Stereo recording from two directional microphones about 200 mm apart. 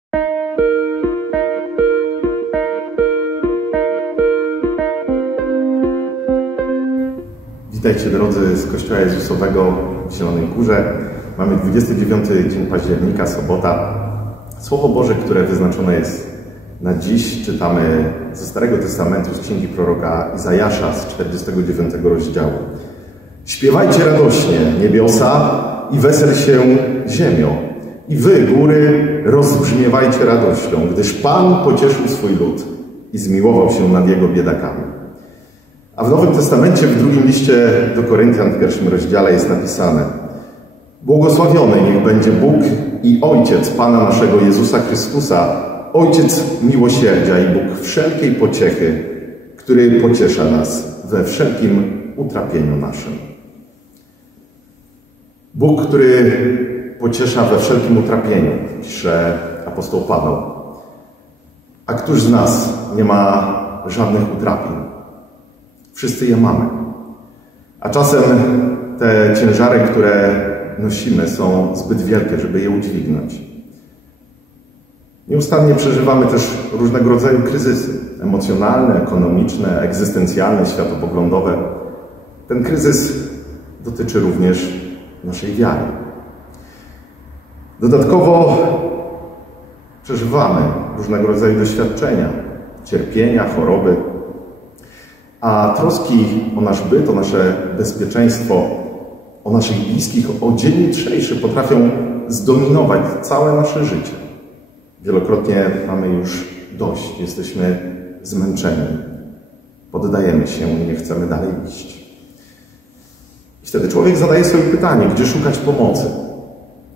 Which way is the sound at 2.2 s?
10° left (ahead or behind).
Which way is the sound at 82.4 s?
15° left (ahead or behind).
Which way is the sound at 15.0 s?
15° left (ahead or behind).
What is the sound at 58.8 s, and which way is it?
A man's voice, 15° left (ahead or behind).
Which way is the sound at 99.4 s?
15° left (ahead or behind).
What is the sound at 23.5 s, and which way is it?
A man's voice, 15° left (ahead or behind).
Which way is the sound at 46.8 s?
15° left (ahead or behind).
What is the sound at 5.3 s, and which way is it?
Music, 10° left (ahead or behind).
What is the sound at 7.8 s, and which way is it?
A man's voice, 15° left (ahead or behind).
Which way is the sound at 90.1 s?
15° left (ahead or behind).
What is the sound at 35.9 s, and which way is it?
A man's voice, 15° left (ahead or behind).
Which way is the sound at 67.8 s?
15° left (ahead or behind).